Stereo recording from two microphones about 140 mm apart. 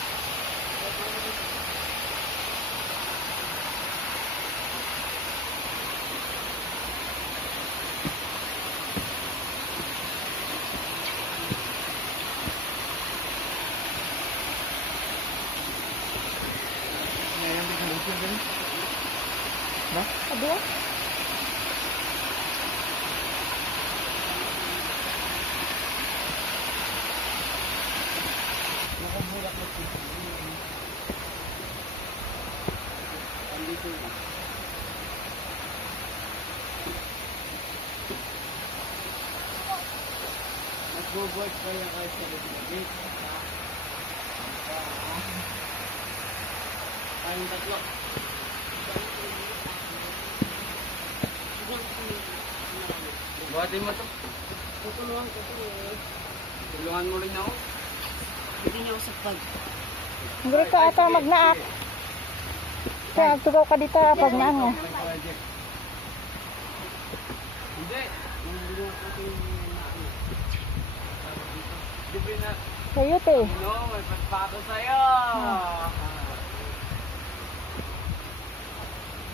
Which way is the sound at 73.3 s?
15° left (ahead or behind).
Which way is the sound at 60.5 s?
40° left (ahead or behind).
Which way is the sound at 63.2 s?
30° left (ahead or behind).